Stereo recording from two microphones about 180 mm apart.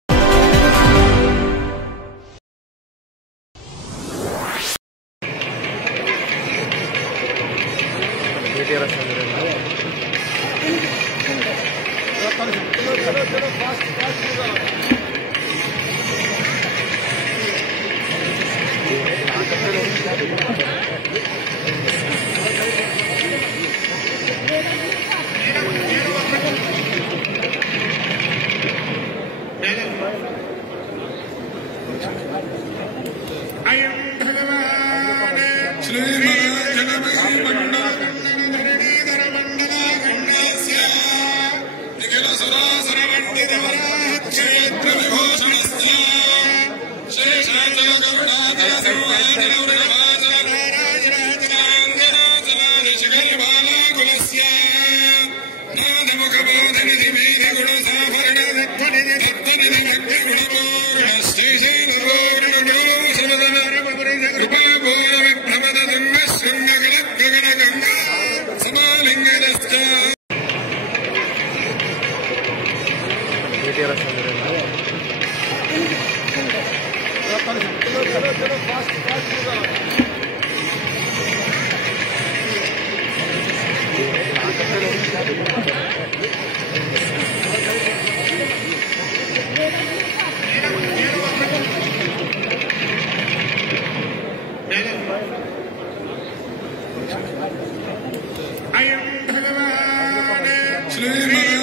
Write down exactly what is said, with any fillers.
I am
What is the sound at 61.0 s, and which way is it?
Music, 50° left (ahead or behind).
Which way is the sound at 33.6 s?
15° right (ahead or behind).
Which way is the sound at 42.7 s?
40° left (ahead or behind).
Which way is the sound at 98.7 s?
15° right (ahead or behind).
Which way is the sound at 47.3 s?
35° left (ahead or behind).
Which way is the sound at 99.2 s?
25° right (ahead or behind).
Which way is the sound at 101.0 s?
5° left (ahead or behind).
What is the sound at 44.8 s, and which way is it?
Music, 40° left (ahead or behind).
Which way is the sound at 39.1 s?
45° left (ahead or behind).